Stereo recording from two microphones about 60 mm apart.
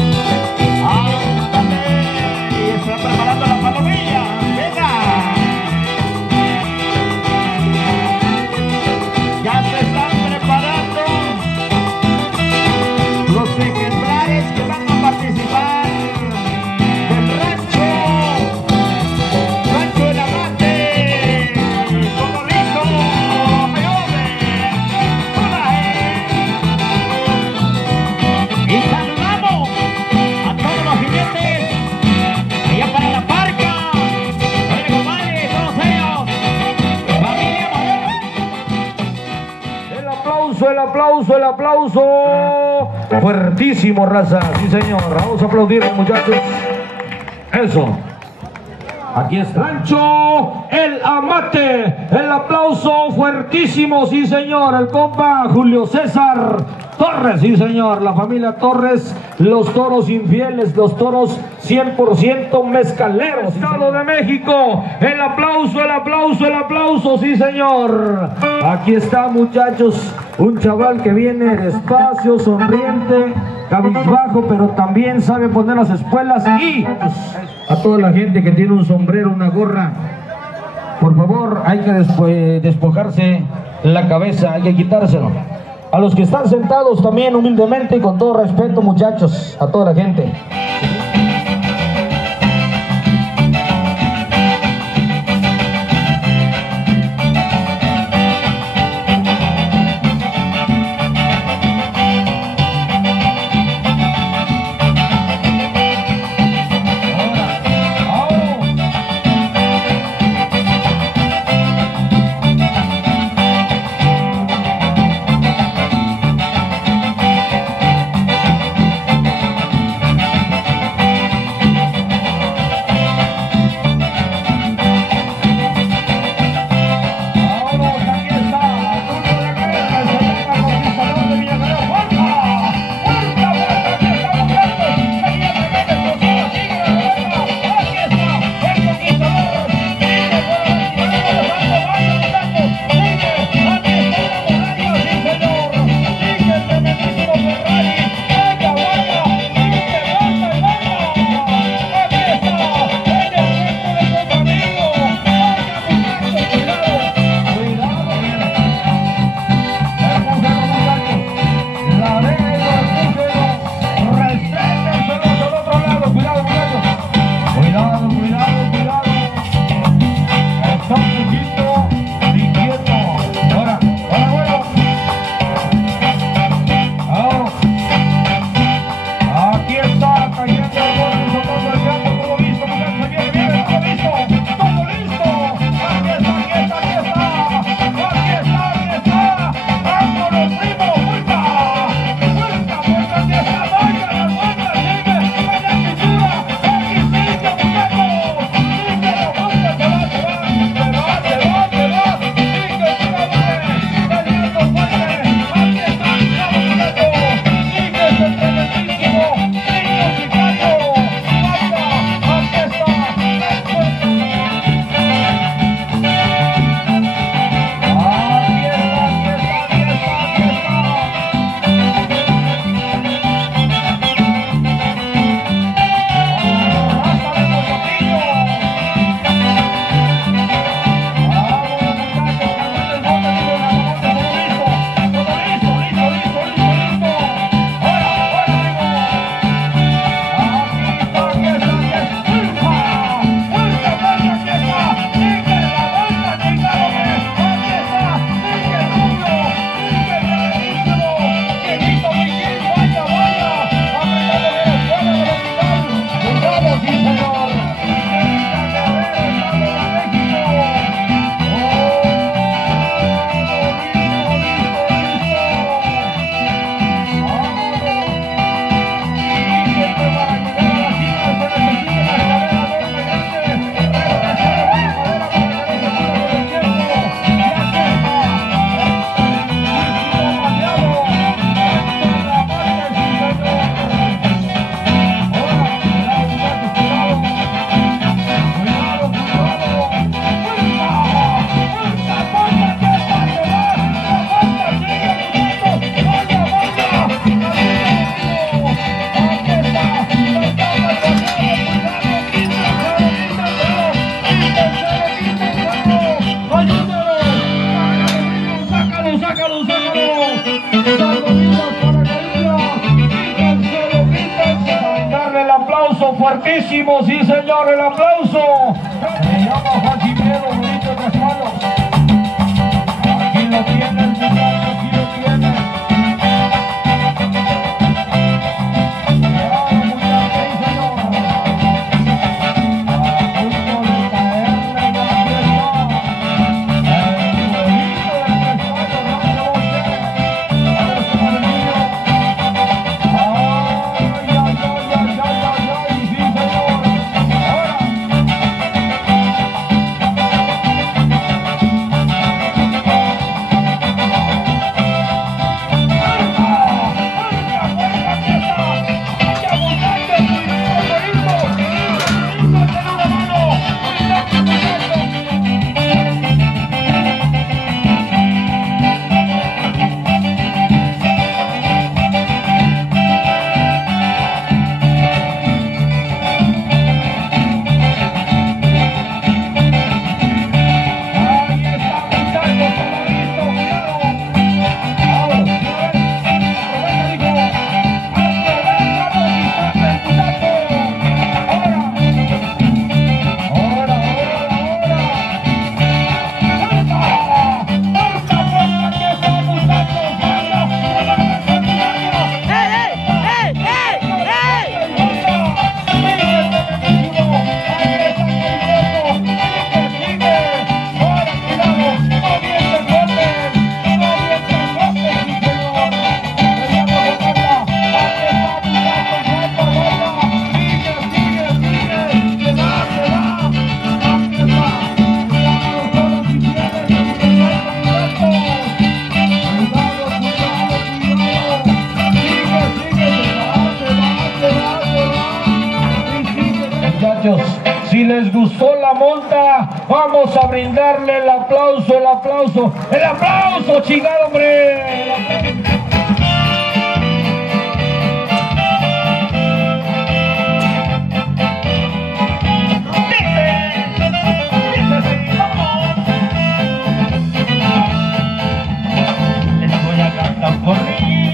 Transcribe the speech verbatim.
El aplauso, el aplauso. Fuertísimo, raza. Sí, señor. Vamos a aplaudir, muchachos. Eso. Aquí está. Rancho El Amate. El aplauso fuertísimo, sí, señor. El compa Julio César Torres, sí, señor. La familia Torres. Los toros infieles, los toros cien por ciento mezcaleros. Estado de México. El aplauso, el aplauso, el aplauso, sí, señor. Aquí está, muchachos. Un chaval que viene despacio, sonriente, cabizbajo, pero también sabe poner las espuelas. Y a toda la gente que tiene un sombrero, una gorra, por favor, hay que despo- despojarse la cabeza, hay que quitárselo. A los que están sentados también, humildemente y con todo respeto, muchachos, a toda la gente. Fuertísimo, sí señor, el aplauso. Me llamo Juan Jiménez, bonito de manos. Aquí lo tienes, muchachos, aquí lo tienes. Cuidado, muchachos, sí señor. A punto de caerle la fiesta. El bonito de tres manos, no se lo sé. A ver cómo el niño. Ay, ay, ay, ay, ay, ay, ay. Sí, señor. Ahora. Si les gustó la monta, vamos a brindarle el aplauso, el aplauso, el aplauso, chingado, hombre. Les voy a cantar por mí.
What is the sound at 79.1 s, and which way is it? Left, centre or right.
A man's voice, right.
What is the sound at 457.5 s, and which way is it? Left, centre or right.
Music, right.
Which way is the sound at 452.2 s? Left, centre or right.
Centre.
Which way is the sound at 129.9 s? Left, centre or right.
Right.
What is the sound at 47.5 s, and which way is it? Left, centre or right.
A man's voice, left.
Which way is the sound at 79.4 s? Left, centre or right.
Right.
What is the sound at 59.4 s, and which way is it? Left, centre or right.
A man's voice, right.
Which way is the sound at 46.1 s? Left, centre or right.
Left.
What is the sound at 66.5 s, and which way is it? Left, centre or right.
A man's voice, centre.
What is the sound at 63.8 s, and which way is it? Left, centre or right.
A man's voice, left.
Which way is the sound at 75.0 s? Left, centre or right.
Centre.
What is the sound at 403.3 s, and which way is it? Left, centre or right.
Music, centre.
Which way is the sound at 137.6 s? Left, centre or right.
Centre.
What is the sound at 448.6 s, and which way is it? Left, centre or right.
Music, centre.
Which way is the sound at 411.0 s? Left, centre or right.
Centre.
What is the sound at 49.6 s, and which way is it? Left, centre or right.
A man's voice, right.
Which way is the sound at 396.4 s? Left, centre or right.
Right.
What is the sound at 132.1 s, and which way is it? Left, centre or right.
Music, right.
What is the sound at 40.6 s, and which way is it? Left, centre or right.
A man's voice, left.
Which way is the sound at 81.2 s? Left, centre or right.
Right.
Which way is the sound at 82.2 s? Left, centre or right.
Right.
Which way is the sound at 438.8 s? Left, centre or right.
Centre.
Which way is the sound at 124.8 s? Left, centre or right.
Right.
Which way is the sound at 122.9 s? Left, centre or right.
Right.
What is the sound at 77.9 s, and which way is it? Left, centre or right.
A man's voice, right.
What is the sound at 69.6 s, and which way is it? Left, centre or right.
A man's voice, right.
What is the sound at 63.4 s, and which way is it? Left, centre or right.
A man's voice, left.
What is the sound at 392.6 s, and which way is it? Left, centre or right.
Music, right.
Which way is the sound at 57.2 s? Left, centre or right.
Right.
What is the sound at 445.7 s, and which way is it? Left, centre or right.
Music, left.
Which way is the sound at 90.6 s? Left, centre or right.
Right.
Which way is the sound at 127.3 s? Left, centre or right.
Right.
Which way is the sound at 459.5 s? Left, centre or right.
Centre.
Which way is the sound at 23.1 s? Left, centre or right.
Centre.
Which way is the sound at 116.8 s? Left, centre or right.
Right.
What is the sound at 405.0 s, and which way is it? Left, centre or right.
Music, centre.